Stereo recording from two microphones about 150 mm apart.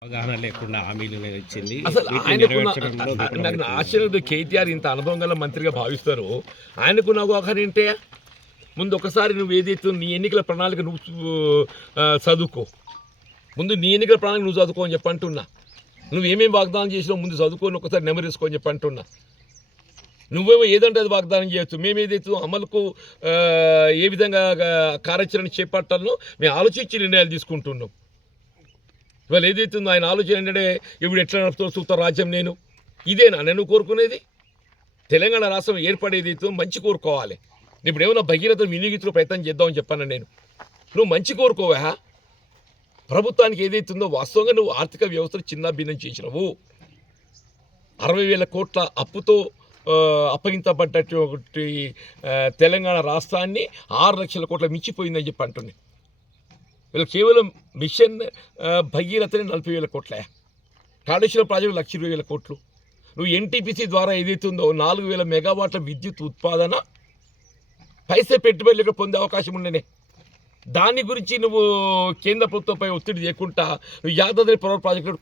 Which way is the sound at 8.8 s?
10° left (ahead or behind).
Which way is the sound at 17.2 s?
45° left (ahead or behind).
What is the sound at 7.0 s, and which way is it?
Speech, 15° left (ahead or behind).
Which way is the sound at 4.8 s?
15° left (ahead or behind).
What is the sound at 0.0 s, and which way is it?
Speech, 90° left.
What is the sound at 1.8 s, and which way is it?
Speech, 15° left (ahead or behind).